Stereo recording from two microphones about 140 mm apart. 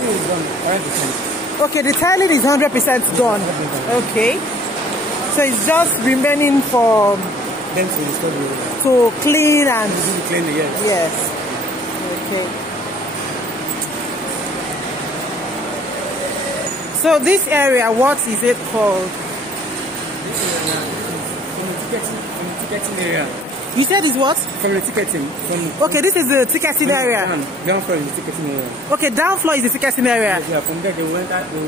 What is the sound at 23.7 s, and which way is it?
Speech, 35° right (ahead or behind).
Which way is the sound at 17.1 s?
10° right (ahead or behind).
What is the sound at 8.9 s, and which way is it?
Speech, 20° left (ahead or behind).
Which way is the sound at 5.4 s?
15° left (ahead or behind).